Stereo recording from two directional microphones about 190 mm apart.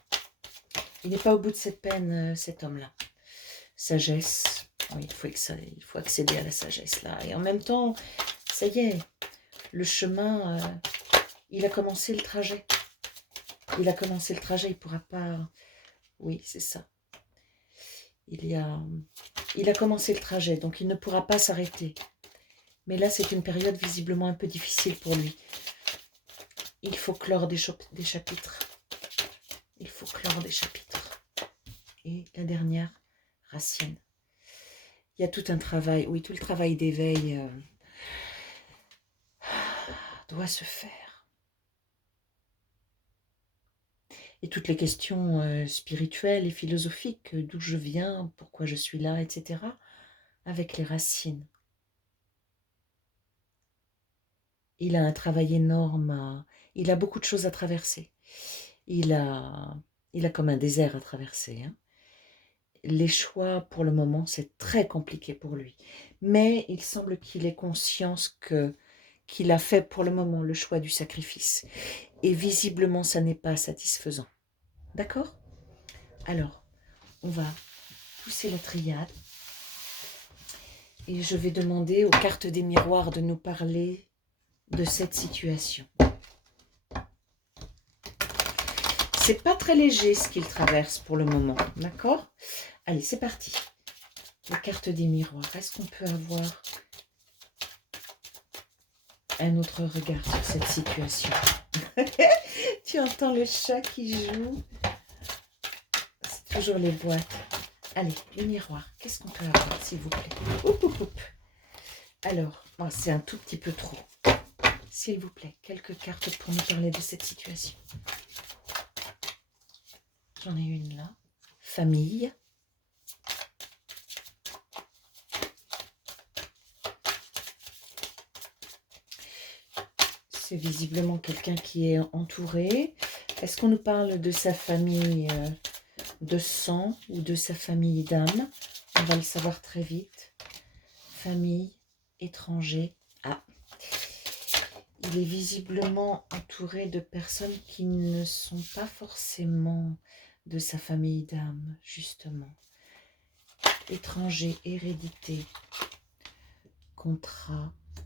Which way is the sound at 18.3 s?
50° left (ahead or behind).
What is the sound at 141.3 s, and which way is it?
Speech, 50° left (ahead or behind).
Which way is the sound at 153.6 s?
45° left (ahead or behind).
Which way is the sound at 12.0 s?
50° left (ahead or behind).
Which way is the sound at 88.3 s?
20° left (ahead or behind).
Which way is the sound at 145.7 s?
45° left (ahead or behind).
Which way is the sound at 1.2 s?
45° left (ahead or behind).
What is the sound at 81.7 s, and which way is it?
Speech, 50° left (ahead or behind).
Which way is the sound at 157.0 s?
45° left (ahead or behind).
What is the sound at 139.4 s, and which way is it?
Speech, 30° left (ahead or behind).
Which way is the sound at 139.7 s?
45° left (ahead or behind).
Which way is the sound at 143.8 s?
30° left (ahead or behind).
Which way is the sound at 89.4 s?
50° left (ahead or behind).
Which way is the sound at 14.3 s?
50° left (ahead or behind).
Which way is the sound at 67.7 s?
45° left (ahead or behind).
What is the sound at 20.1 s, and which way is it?
Speech, 45° left (ahead or behind).